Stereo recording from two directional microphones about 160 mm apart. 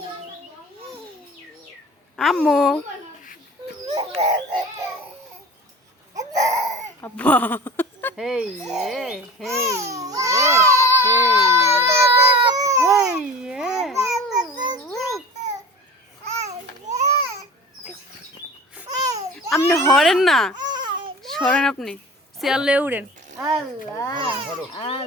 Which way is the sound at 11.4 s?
15° right (ahead or behind).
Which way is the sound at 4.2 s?
40° right (ahead or behind).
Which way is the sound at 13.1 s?
5° right (ahead or behind).